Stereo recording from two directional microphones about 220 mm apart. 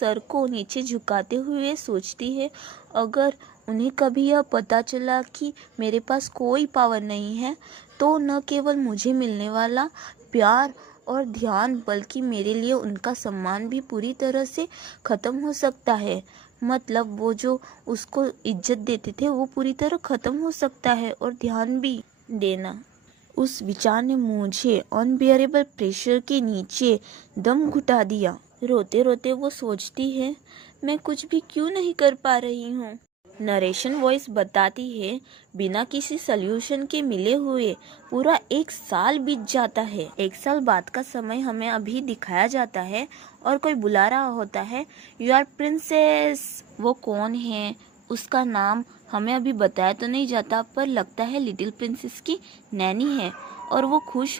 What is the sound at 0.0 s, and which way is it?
Speech, 25° right (ahead or behind).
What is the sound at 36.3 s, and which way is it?
A woman's voice, 20° right (ahead or behind).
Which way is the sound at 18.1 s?
25° right (ahead or behind).